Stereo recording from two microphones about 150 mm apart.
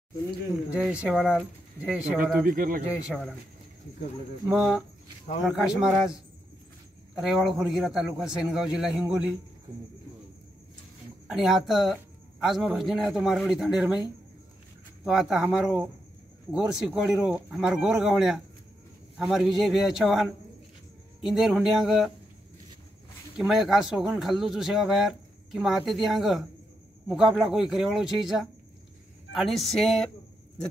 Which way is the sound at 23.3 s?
Centre (ahead or behind).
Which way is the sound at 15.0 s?
5° right (ahead or behind).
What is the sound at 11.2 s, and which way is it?
Speech, centre (ahead or behind).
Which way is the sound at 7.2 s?
Centre (ahead or behind).